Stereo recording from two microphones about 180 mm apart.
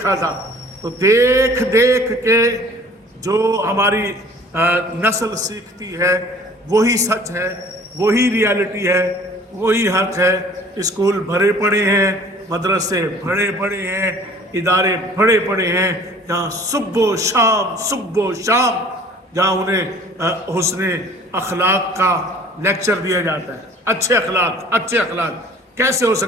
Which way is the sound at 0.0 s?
20° right (ahead or behind).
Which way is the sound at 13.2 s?
15° right (ahead or behind).